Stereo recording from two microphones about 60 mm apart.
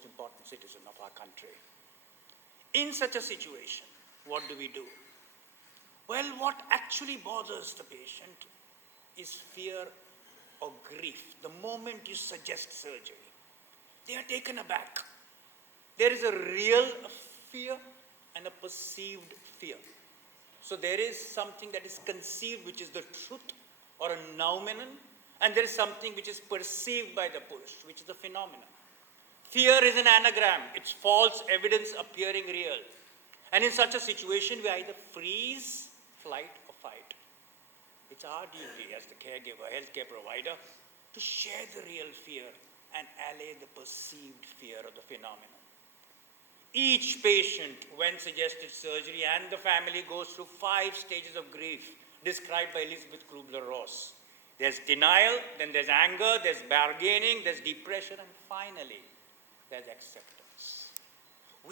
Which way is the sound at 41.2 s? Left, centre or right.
Right.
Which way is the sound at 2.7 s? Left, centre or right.
Right.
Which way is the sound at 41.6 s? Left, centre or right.
Right.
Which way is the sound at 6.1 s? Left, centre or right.
Right.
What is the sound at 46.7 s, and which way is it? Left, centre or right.
A man's voice, right.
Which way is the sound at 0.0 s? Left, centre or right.
Right.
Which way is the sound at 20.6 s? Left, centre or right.
Right.